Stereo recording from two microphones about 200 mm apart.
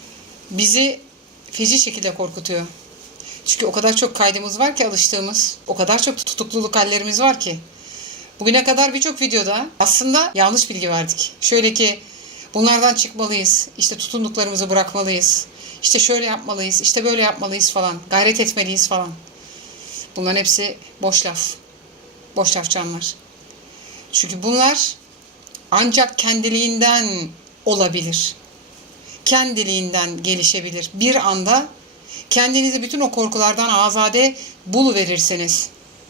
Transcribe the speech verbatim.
bizi feci şekilde korkutuyor. Çünkü o kadar çok kaydımız var ki alıştığımız, o kadar çok tutukluluk hallerimiz var ki. Bugüne kadar birçok videoda aslında yanlış bilgi verdik. Şöyle ki bunlardan çıkmalıyız, işte tutunduklarımızı bırakmalıyız, işte şöyle yapmalıyız, işte böyle yapmalıyız falan, gayret etmeliyiz falan. Bunların hepsi boş laf, boş laf canlar. Çünkü bunlar ancak kendiliğinden olabilir. Kendiliğinden gelişebilir. Bir anda kendinizi bütün o korkulardan azade buluverirseniz.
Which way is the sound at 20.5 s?
20° right (ahead or behind).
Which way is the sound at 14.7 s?
25° right (ahead or behind).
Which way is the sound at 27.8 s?
25° right (ahead or behind).